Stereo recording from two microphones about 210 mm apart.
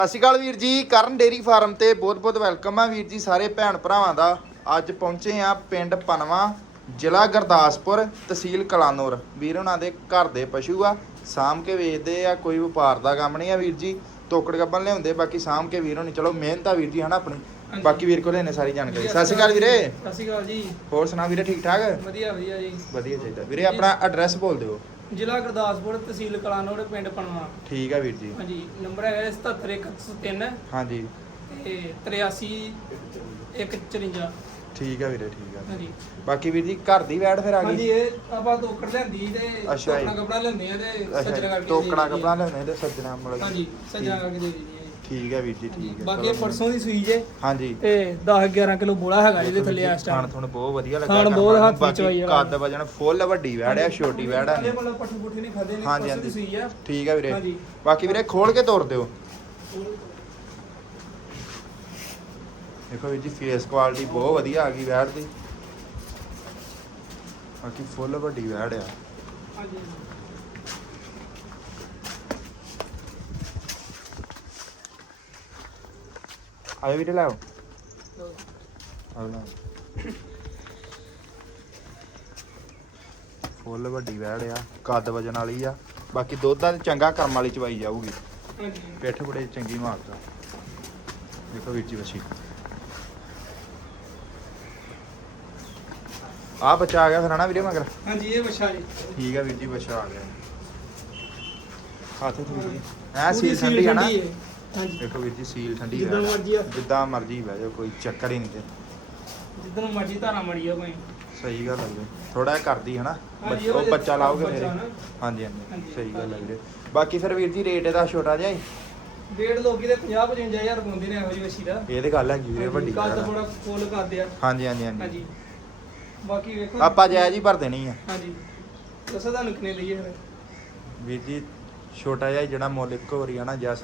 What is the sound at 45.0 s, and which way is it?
A man's voice, centre (ahead or behind).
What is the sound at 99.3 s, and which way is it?
Speech, centre (ahead or behind).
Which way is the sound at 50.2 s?
Centre (ahead or behind).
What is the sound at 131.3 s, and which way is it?
Speech, 5° left (ahead or behind).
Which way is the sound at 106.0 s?
20° left (ahead or behind).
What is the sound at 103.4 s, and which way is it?
Speech, 15° left (ahead or behind).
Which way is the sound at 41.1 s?
Centre (ahead or behind).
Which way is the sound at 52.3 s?
5° left (ahead or behind).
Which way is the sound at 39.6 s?
Centre (ahead or behind).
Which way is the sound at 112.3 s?
Centre (ahead or behind).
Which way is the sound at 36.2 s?
Centre (ahead or behind).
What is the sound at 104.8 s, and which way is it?
A man's voice, 20° left (ahead or behind).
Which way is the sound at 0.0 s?
Centre (ahead or behind).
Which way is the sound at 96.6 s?
Centre (ahead or behind).